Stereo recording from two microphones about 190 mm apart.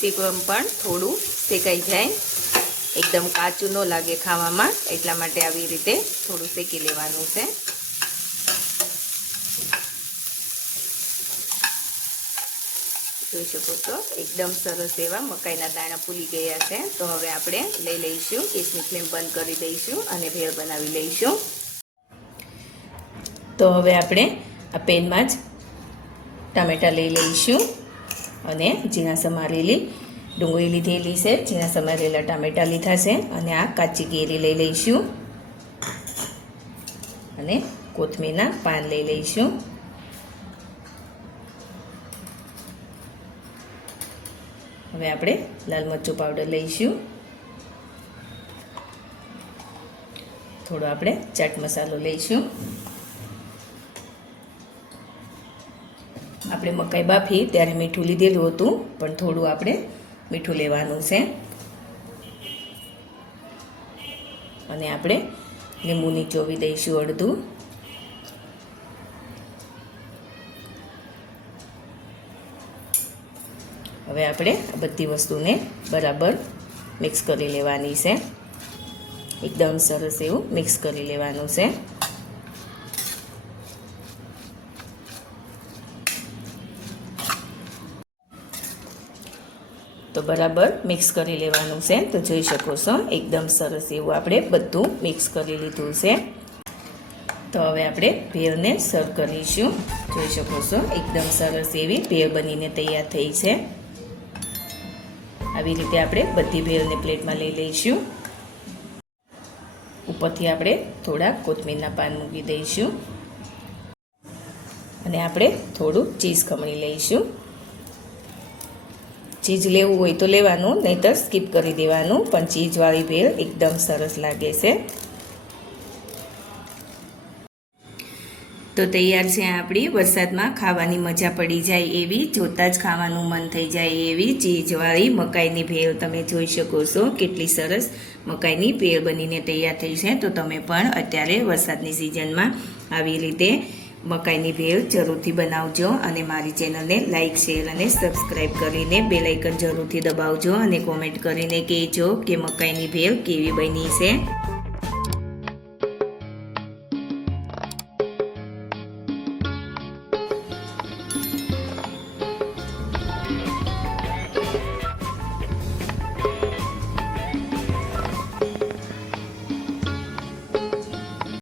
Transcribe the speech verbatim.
તે પણ થોડું શેકાઈ જાય, એકદમ કાચું ન લાગે ખાવામાં, એટલા માટે આવી રીતે થોડું શેકી લેવાનું છે. જોઈ શકો છો એકદમ સરસ એવા મકાઈના દાણા ફૂલી ગયા છે. તો હવે આપણે લઈ લઈશું, ગેસની ફ્લેમ બંધ કરી દઈશું અને ભેળ બનાવી લઈશું. તો હવે આપણે આ પેનમાં જ ટામેટાં લઈ લઈશું અને ઝીણા સમારેલી ડુંગળી લીધેલી છે, ઝીણા સમારેલા ટામેટાં લીધા છે અને આ કાચી કેરી લઈ લઈશું અને કોથમીરના પાન લઈ લઈશું. હવે આપણે લાલ મરચું પાવડર લઈશું, થોડો આપણે ચાટ મસાલો લઈશું. આપણે મકાઈ બાફી ત્યારે મીઠું લીધેલું હતું, પણ થોડું આપણે મીઠું લેવાનું છે અને આપણે લીંબુ નીચોવી દઈશું અડધું. હવે આપણે આ બધી વસ્તુને બરાબર મિક્સ કરી લેવાની છે, એકદમ સરસ એવું મિક્સ કરી લેવાનું છે. તો બરાબર મિક્સ કરી લેવાનું છે. તો જોઈ શકો છો એકદમ સરસ એવું આપણે બધું મિક્સ કરી લીધું છે. તો હવે આપણે ભેળને સર્વ કરીશું. જોઈ શકો છો એકદમ સરસ એવી ભેળ બનીને તૈયાર થઈ છે. આવી રીતે આપણે બધી ભેળને પ્લેટમાં લઈ લઈશું. ઉપરથી આપણે થોડા કોથમીરના પાન મૂકી દઈશું અને આપણે થોડું ચીઝ ખમણી લઈશું. ચીઝ લેવું હોય તો લેવાનું, નહીંતર સ્કીપ કરી દેવાનું, પણ ચીઝવાળી ભેળ એકદમ સરસ લાગે છે. તો તૈયાર છે આપણી વરસાદમાં ખાવાની મજા પડી જાય એવી, જોતાં જ ખાવાનું મન થઈ જાય એવી ચીઝવાળી મકાઈની ભેળ. તમે જોઈ શકો છો કેટલી સરસ મકાઈની ભેળ બનીને તૈયાર થઈ છે. તો તમે પણ અત્યારે વરસાદની સિઝનમાં આવી રીતે મકાઈની ભેળ જરૂરથી બનાવજો અને મારી ચેનલને લાઇક, શેર અને સબસ્ક્રાઈબ કરીને બેલ આઇકન જરૂરથી દબાવજો અને કોમેન્ટ કરીને કહેજો કે મકાઈની ભેળ કેવી બની છે.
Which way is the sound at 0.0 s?
Centre (ahead or behind).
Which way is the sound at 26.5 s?
40° left (ahead or behind).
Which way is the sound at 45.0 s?
40° left (ahead or behind).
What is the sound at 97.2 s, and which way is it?
Speech, 40° left (ahead or behind).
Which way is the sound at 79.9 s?
35° left (ahead or behind).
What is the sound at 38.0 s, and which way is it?
A woman's voice, 35° left (ahead or behind).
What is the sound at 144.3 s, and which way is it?
A woman's voice, 10° right (ahead or behind).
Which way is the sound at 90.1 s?
25° left (ahead or behind).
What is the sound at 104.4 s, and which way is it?
Music, centre (ahead or behind).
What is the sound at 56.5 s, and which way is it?
A woman's voice, 45° left (ahead or behind).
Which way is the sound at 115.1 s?
30° left (ahead or behind).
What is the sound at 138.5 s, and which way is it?
A woman's voice, 40° left (ahead or behind).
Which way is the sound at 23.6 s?
30° left (ahead or behind).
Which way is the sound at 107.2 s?
35° left (ahead or behind).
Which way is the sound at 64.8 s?
30° left (ahead or behind).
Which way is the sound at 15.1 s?
Centre (ahead or behind).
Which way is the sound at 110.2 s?
35° left (ahead or behind).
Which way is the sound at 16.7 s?
Centre (ahead or behind).